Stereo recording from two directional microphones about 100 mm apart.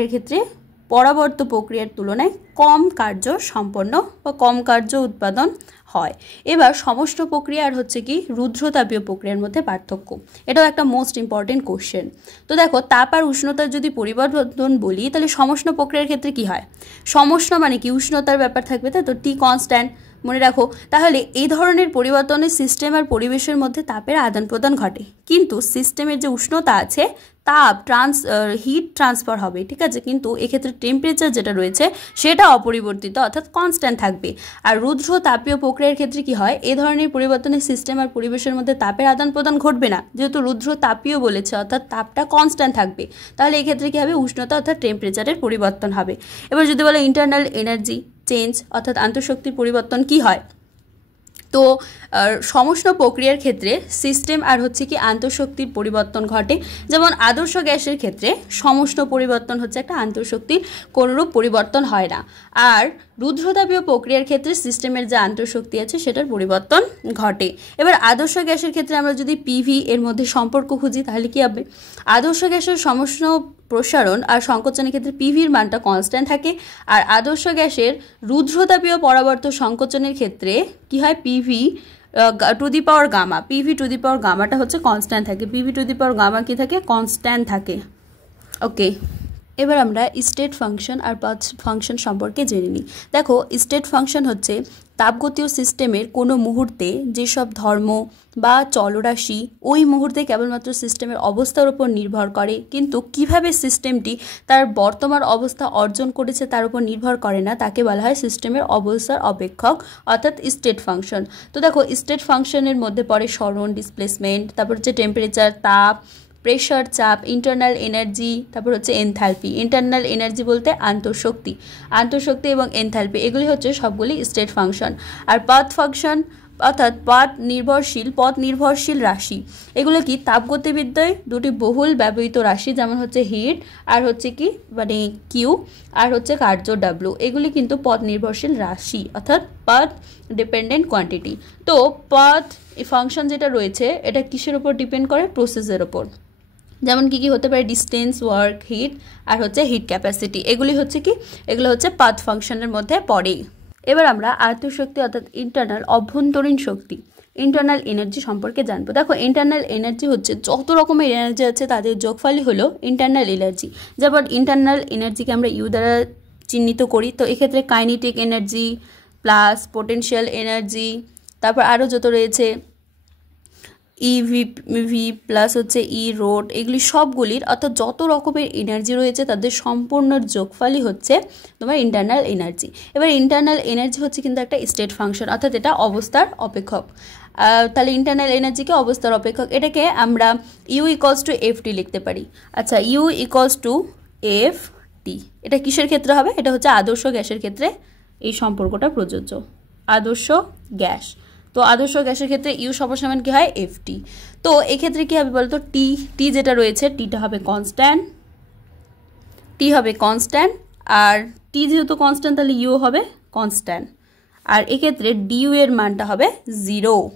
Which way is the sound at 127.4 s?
40° left (ahead or behind).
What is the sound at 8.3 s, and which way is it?
A woman's voice, 20° left (ahead or behind).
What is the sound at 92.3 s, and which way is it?
A woman's voice, 25° left (ahead or behind).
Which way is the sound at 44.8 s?
Centre (ahead or behind).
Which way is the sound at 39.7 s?
30° left (ahead or behind).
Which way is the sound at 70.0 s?
45° left (ahead or behind).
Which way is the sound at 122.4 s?
30° left (ahead or behind).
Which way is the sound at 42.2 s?
40° left (ahead or behind).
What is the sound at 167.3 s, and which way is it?
A woman's voice, 30° right (ahead or behind).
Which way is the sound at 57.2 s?
20° left (ahead or behind).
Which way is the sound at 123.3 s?
50° left (ahead or behind).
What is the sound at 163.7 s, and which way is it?
A woman's voice, 40° right (ahead or behind).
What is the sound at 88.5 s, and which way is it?
A woman's voice, 15° right (ahead or behind).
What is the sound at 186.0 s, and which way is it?
A woman's voice, 30° left (ahead or behind).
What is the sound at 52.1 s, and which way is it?
A woman's voice, 25° left (ahead or behind).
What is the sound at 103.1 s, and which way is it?
A woman's voice, 15° left (ahead or behind).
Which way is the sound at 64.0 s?
40° left (ahead or behind).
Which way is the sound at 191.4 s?
10° left (ahead or behind).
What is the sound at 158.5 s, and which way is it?
A woman's voice, 15° left (ahead or behind).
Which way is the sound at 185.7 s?
10° left (ahead or behind).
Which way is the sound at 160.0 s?
50° left (ahead or behind).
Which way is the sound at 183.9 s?
40° left (ahead or behind).